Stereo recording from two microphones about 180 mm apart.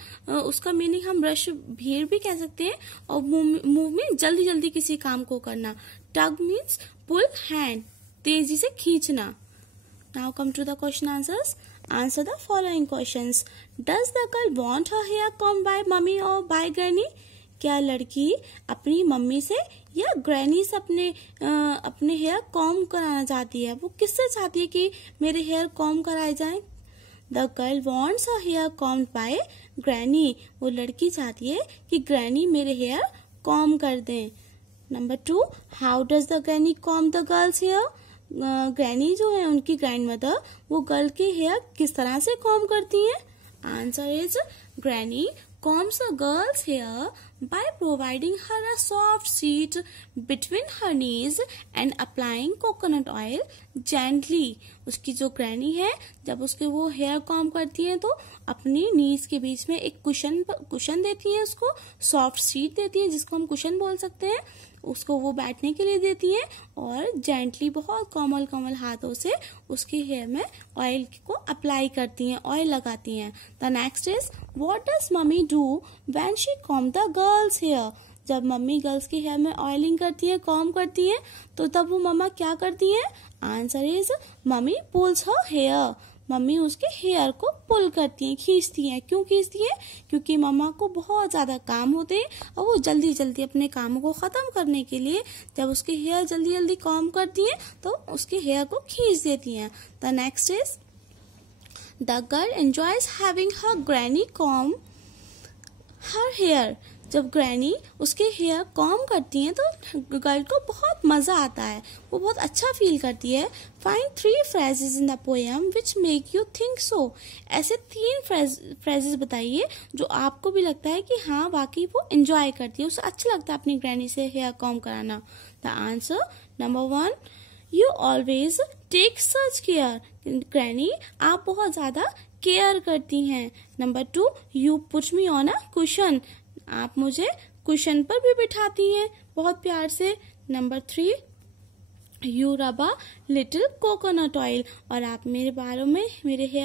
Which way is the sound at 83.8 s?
40° right (ahead or behind).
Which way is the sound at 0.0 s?
45° right (ahead or behind).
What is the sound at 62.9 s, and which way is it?
Speech, 50° right (ahead or behind).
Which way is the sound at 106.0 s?
45° right (ahead or behind).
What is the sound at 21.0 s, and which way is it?
Speech, 40° right (ahead or behind).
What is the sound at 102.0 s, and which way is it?
A woman's voice, 50° right (ahead or behind).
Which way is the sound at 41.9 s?
40° right (ahead or behind).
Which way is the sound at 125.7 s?
45° right (ahead or behind).